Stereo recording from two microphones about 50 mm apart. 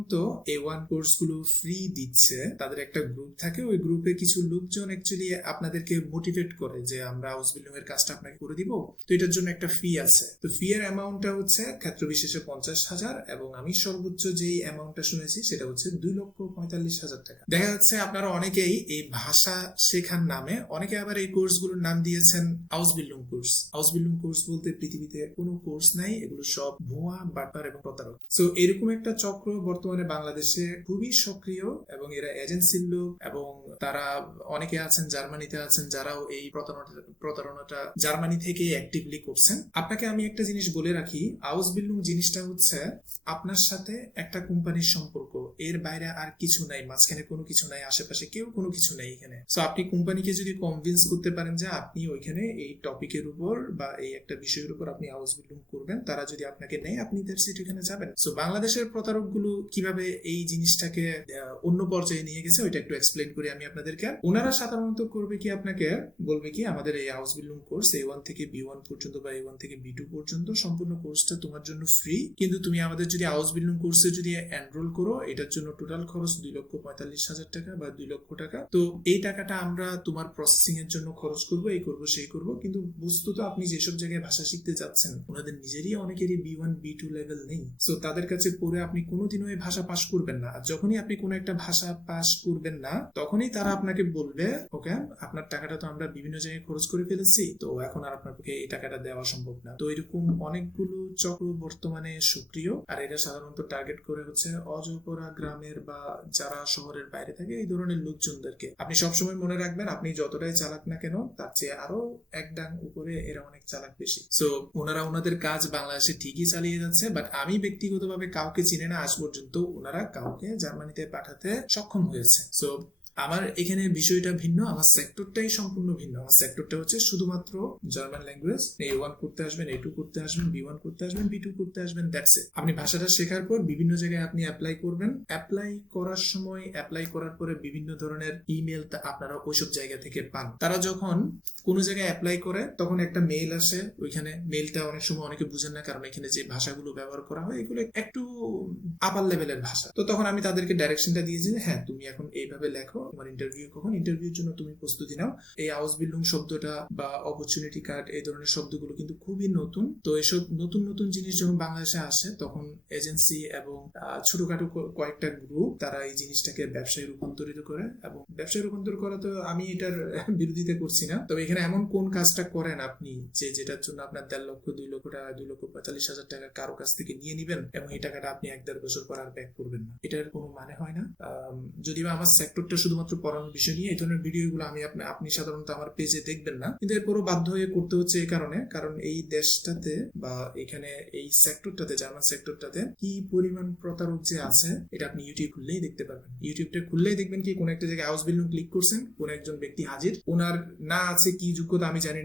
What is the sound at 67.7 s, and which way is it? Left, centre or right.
Speech, centre.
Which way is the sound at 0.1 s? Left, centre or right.
Centre.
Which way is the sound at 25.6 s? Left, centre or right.
Centre.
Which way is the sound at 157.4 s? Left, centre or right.
Centre.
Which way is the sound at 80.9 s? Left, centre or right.
Left.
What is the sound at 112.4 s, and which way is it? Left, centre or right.
Speech, centre.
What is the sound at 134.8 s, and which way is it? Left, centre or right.
Speech, centre.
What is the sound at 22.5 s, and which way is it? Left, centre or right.
Speech, centre.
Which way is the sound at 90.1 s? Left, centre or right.
Centre.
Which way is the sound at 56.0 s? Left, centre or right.
Centre.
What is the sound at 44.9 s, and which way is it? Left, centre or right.
Speech, centre.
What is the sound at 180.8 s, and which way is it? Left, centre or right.
A man's voice, centre.